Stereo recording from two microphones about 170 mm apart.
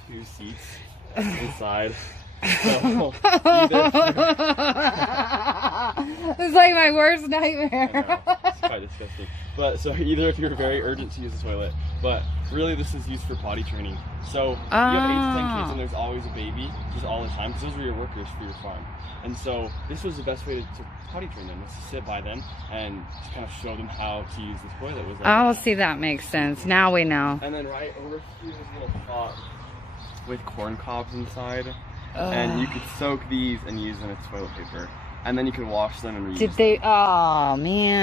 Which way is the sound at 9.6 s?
40° right (ahead or behind).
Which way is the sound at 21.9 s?
40° right (ahead or behind).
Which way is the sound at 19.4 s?
50° right (ahead or behind).